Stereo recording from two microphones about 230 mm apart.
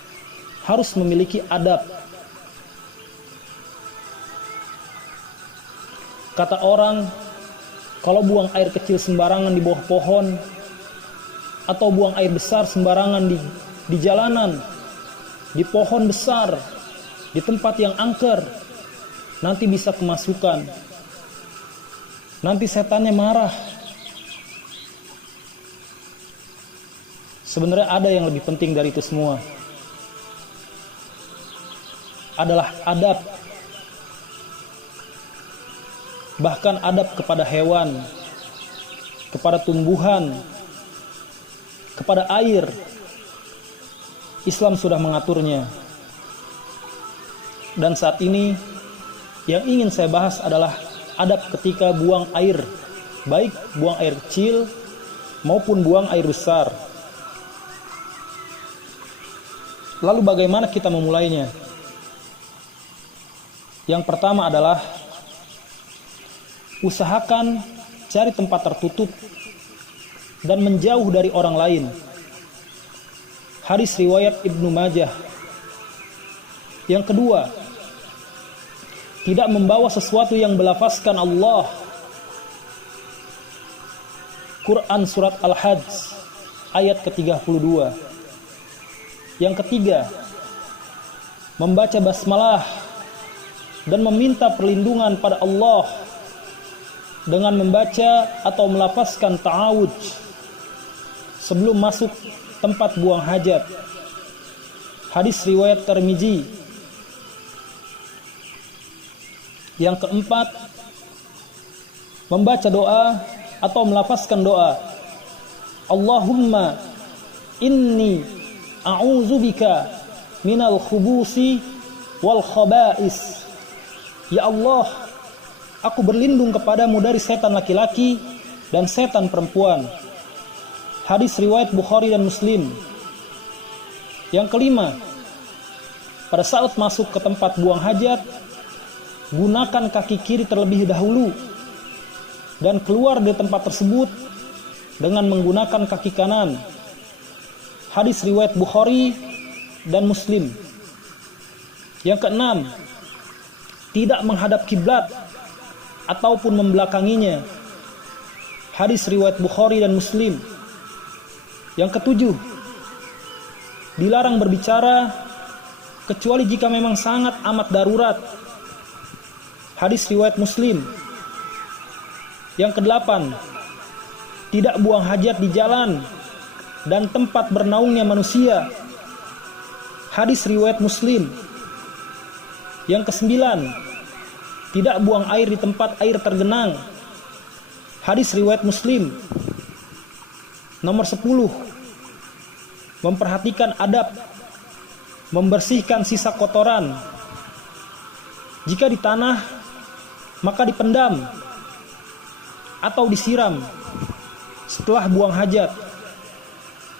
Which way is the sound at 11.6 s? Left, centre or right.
Left.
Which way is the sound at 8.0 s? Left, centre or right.
Left.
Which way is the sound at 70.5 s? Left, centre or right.
Left.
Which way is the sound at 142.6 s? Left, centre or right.
Left.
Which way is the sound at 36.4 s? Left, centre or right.
Left.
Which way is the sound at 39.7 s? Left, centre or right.
Left.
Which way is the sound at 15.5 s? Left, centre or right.
Left.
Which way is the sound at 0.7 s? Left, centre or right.
Left.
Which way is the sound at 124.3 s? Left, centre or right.
Left.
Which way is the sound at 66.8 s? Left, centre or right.
Left.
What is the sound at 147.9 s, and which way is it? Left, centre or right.
A man's voice, left.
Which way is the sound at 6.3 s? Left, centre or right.
Left.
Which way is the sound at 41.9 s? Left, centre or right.
Left.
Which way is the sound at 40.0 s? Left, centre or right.
Left.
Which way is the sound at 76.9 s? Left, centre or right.
Left.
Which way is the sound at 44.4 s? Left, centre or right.
Left.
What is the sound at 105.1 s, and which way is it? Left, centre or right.
A man's voice, left.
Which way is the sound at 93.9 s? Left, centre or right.
Left.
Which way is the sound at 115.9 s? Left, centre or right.
Left.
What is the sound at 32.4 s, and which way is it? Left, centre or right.
A man's voice, left.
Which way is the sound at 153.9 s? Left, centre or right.
Left.